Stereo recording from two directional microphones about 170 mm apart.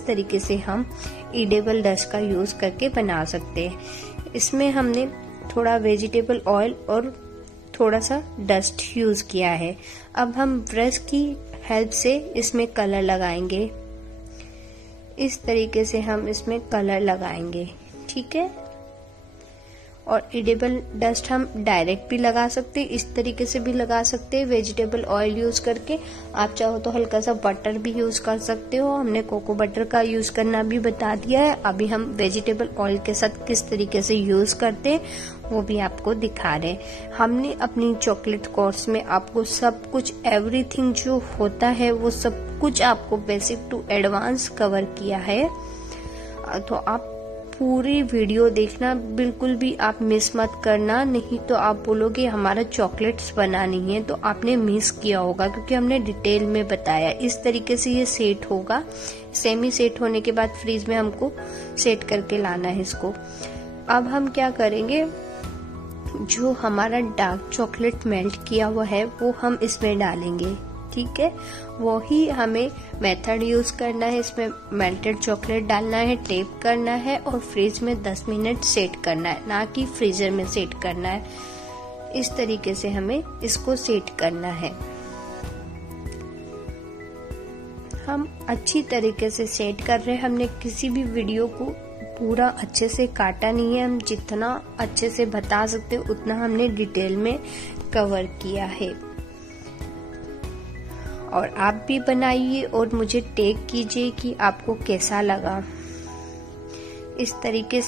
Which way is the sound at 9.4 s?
10° right (ahead or behind).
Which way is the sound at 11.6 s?
5° right (ahead or behind).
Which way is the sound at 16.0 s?
5° right (ahead or behind).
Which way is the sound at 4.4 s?
Centre (ahead or behind).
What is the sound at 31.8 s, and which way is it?
A woman's voice, centre (ahead or behind).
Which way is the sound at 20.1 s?
Centre (ahead or behind).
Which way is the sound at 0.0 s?
15° right (ahead or behind).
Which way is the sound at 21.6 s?
5° right (ahead or behind).